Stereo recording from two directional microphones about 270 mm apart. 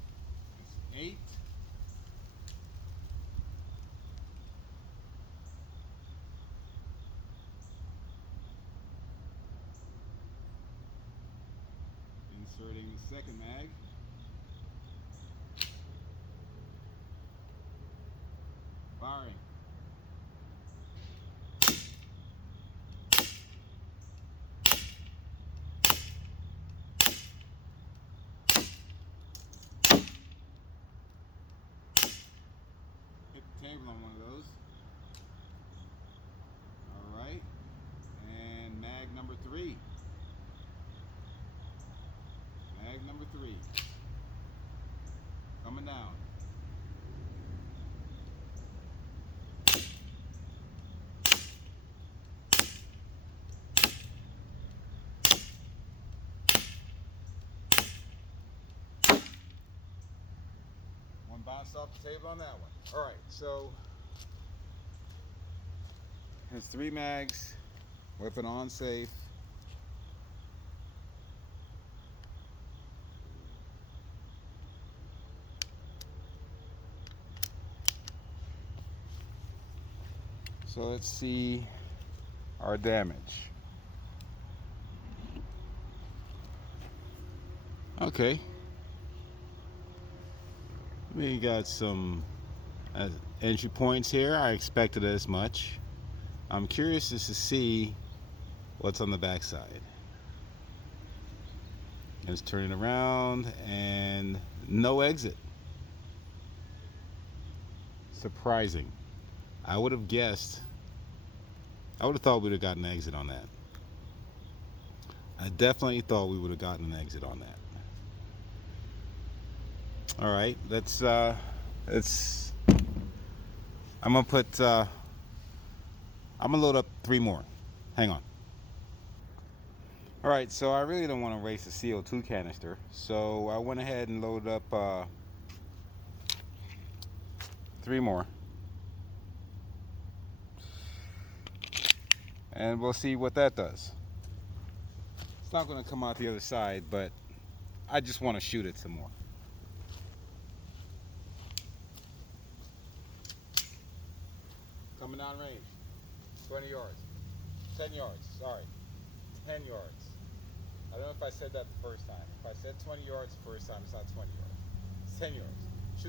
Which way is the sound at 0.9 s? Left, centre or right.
Centre.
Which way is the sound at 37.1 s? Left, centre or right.
Centre.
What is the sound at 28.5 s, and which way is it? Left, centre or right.
Arrow, centre.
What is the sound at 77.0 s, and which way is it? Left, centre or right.
Scissors, centre.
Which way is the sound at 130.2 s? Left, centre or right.
Centre.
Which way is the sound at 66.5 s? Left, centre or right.
Centre.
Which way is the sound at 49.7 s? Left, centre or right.
Centre.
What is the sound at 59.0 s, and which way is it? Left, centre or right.
Arrow, centre.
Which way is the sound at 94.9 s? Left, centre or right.
Centre.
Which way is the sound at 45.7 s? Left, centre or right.
Centre.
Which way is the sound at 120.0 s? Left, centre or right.
Centre.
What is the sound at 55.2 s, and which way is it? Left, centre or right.
Arrow, centre.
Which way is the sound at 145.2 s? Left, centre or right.
Centre.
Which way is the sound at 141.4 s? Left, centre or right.
Left.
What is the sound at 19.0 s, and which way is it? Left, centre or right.
Vehicle, centre.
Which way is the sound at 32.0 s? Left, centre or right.
Centre.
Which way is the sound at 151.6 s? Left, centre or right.
Centre.